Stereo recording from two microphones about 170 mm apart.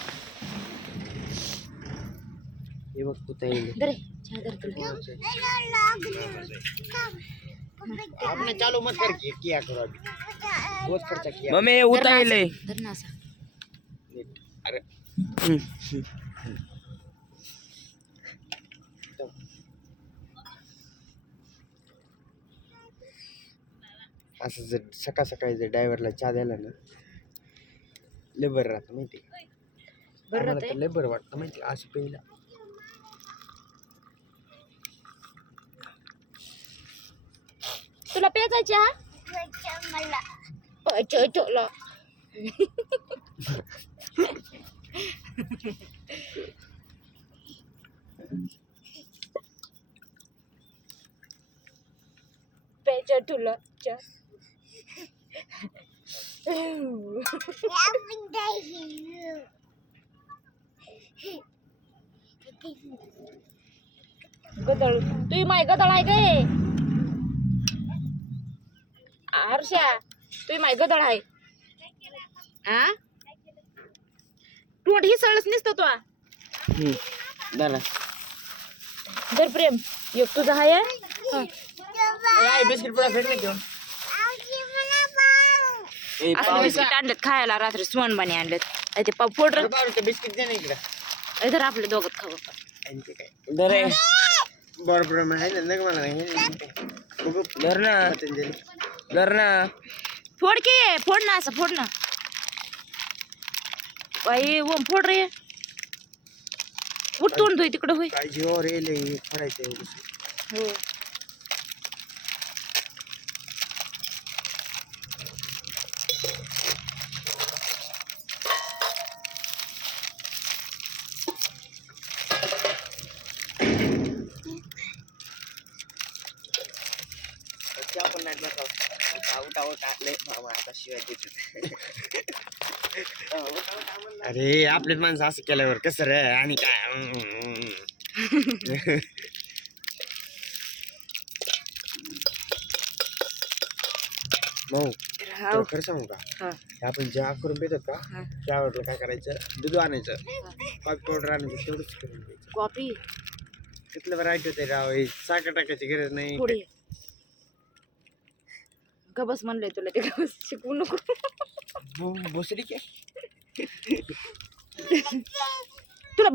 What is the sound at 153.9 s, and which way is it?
Speech, 65° left (ahead or behind).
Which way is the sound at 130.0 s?
75° left (ahead or behind).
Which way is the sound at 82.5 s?
30° left (ahead or behind).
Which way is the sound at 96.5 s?
45° left (ahead or behind).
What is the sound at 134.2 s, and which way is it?
Speech, 75° left (ahead or behind).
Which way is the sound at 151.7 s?
75° left (ahead or behind).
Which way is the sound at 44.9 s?
40° right (ahead or behind).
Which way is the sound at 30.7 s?
70° left (ahead or behind).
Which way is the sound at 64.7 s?
30° right (ahead or behind).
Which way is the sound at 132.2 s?
35° left (ahead or behind).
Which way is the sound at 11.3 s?
80° left.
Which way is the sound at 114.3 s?
65° left (ahead or behind).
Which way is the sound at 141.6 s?
65° left (ahead or behind).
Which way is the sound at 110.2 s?
65° left (ahead or behind).